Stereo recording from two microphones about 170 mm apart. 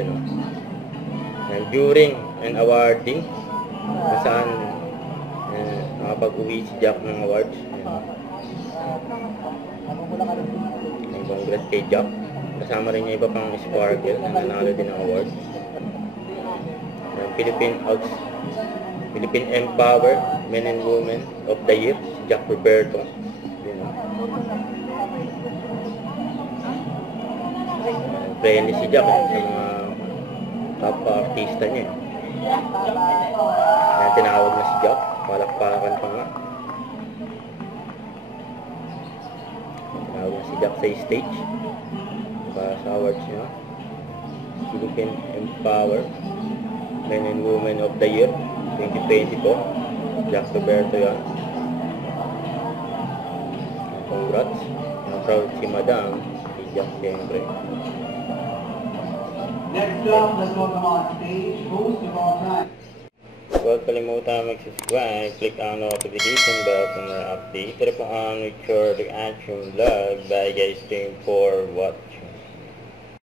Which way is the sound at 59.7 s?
25° left (ahead or behind).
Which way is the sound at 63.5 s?
Centre (ahead or behind).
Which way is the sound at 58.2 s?
25° left (ahead or behind).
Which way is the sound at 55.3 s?
20° left (ahead or behind).